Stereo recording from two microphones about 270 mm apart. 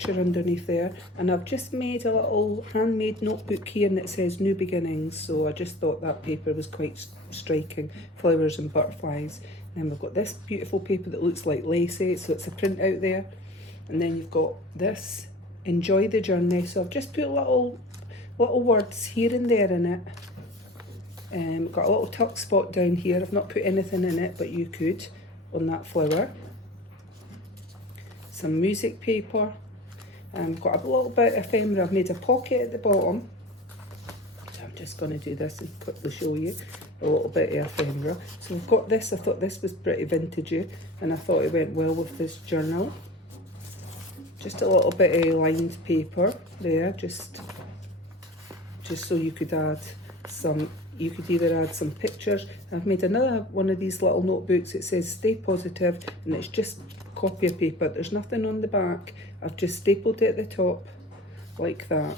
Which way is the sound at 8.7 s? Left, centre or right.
Left.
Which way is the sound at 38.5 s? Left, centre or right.
Left.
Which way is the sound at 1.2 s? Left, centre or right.
Left.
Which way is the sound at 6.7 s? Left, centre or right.
Left.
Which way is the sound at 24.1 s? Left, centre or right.
Left.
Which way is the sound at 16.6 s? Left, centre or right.
Left.